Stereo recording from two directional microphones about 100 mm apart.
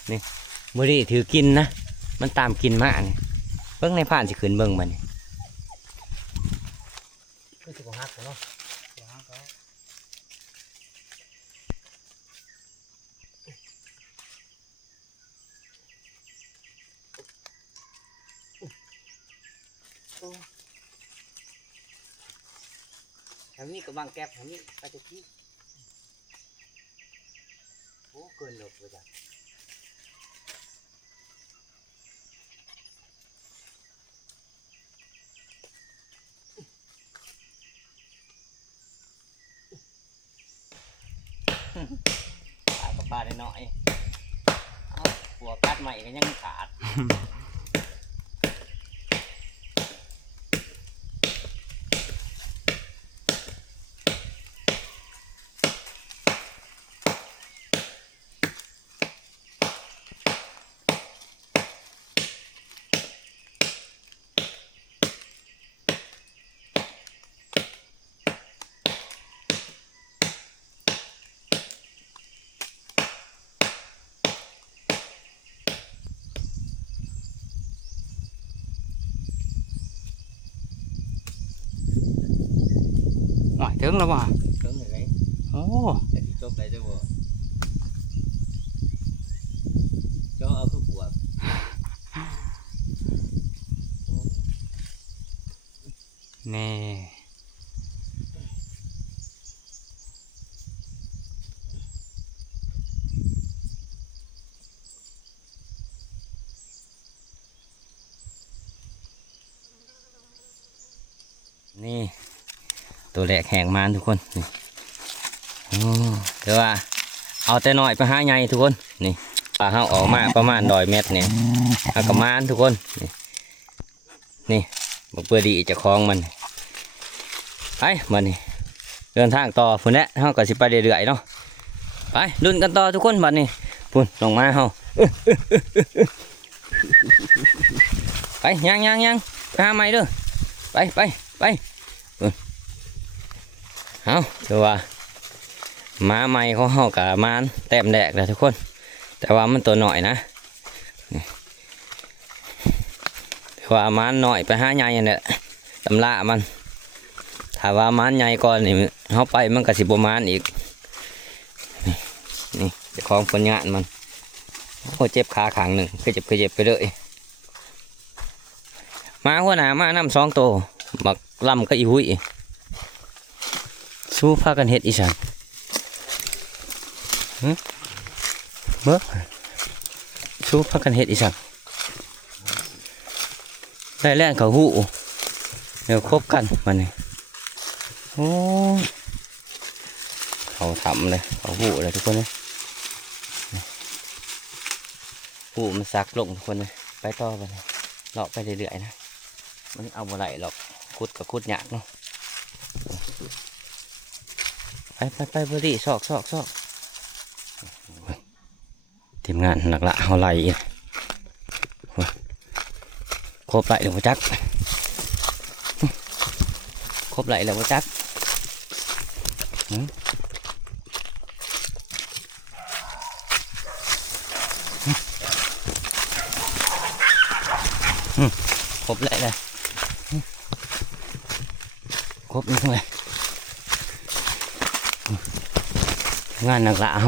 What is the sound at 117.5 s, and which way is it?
Speech, 40° right (ahead or behind).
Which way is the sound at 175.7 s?
40° left (ahead or behind).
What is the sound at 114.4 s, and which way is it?
Crumpling, 40° left (ahead or behind).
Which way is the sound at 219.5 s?
40° left (ahead or behind).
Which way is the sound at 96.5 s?
35° right (ahead or behind).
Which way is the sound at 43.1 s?
10° left (ahead or behind).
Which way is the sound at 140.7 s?
40° right (ahead or behind).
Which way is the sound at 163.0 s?
30° right (ahead or behind).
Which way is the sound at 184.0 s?
40° right (ahead or behind).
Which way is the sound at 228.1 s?
25° left (ahead or behind).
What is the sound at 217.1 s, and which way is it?
Speech, 40° right (ahead or behind).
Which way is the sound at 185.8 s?
35° right (ahead or behind).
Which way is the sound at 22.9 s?
35° left (ahead or behind).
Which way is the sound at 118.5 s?
40° right (ahead or behind).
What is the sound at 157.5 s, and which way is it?
Speech, 50° right (ahead or behind).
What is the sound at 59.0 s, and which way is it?
Chopping, 10° left (ahead or behind).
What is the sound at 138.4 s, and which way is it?
Speech, 40° right (ahead or behind).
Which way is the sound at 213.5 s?
40° right (ahead or behind).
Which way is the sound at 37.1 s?
45° left (ahead or behind).